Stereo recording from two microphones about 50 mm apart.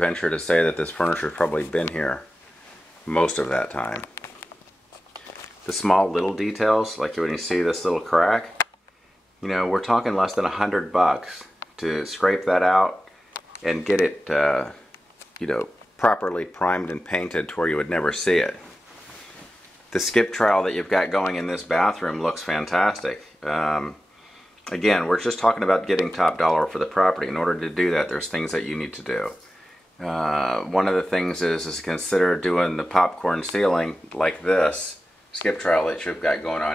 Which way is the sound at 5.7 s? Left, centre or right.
Centre.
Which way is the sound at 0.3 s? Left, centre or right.
Centre.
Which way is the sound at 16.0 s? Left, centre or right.
Left.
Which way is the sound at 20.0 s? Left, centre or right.
Centre.